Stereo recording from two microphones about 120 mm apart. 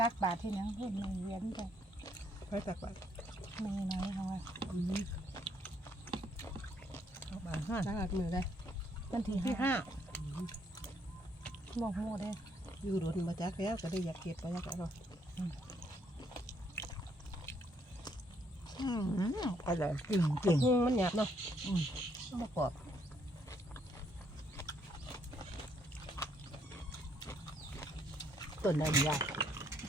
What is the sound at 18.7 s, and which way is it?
Speech, 35° left (ahead or behind).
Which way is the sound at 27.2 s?
35° left (ahead or behind).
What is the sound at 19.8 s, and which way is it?
Speech, 15° left (ahead or behind).